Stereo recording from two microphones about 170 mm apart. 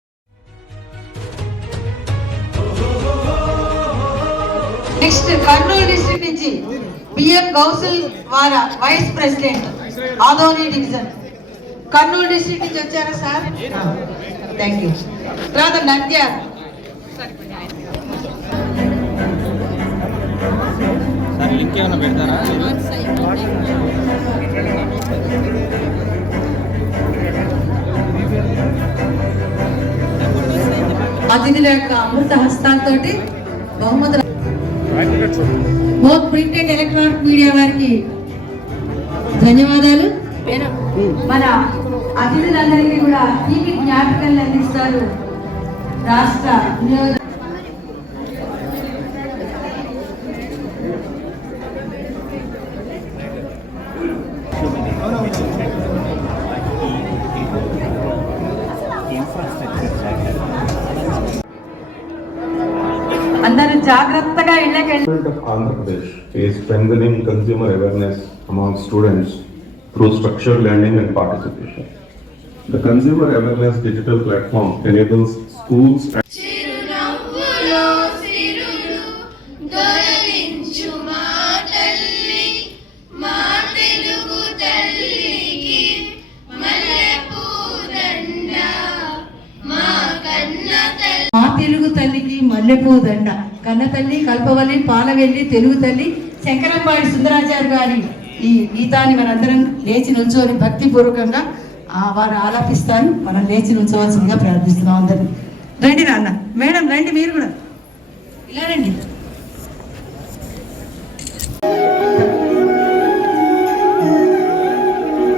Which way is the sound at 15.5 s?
25° right (ahead or behind).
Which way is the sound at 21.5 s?
35° left (ahead or behind).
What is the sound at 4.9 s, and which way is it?
A man's voice, 15° right (ahead or behind).